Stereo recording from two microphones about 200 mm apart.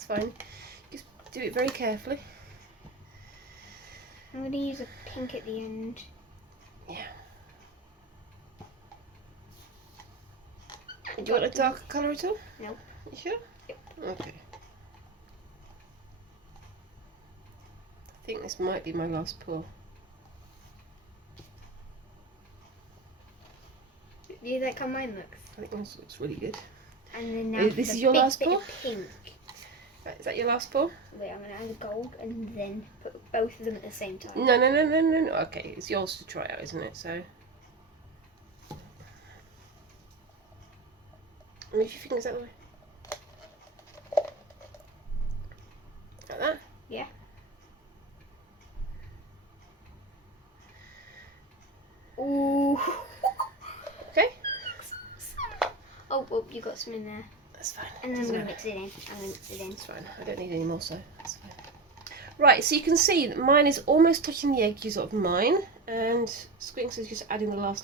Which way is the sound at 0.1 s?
50° right (ahead or behind).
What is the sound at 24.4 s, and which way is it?
Speech, 45° left (ahead or behind).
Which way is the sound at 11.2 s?
50° right (ahead or behind).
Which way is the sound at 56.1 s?
35° left (ahead or behind).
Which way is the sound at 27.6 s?
40° right (ahead or behind).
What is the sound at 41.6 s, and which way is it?
Speech, 50° right (ahead or behind).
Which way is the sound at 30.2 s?
50° right (ahead or behind).